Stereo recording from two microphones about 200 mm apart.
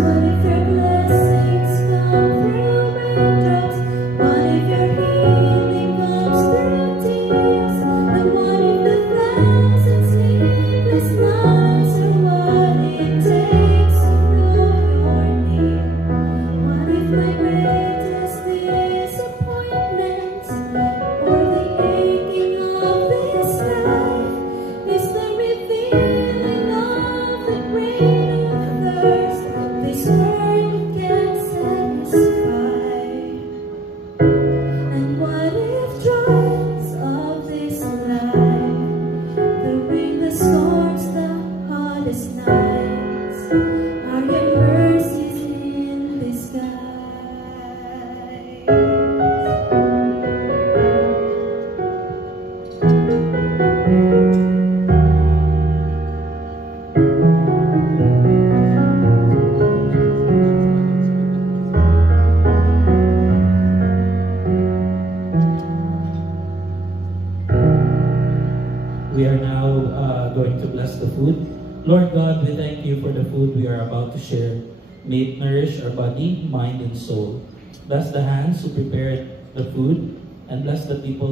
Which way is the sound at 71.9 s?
50° right (ahead or behind).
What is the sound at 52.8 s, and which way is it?
Music, 50° right (ahead or behind).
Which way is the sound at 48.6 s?
50° right (ahead or behind).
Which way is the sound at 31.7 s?
55° right (ahead or behind).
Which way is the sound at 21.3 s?
50° right (ahead or behind).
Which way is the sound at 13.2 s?
50° right (ahead or behind).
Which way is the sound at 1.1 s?
60° right (ahead or behind).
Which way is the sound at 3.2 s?
50° right (ahead or behind).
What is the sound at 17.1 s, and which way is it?
Music, 50° right (ahead or behind).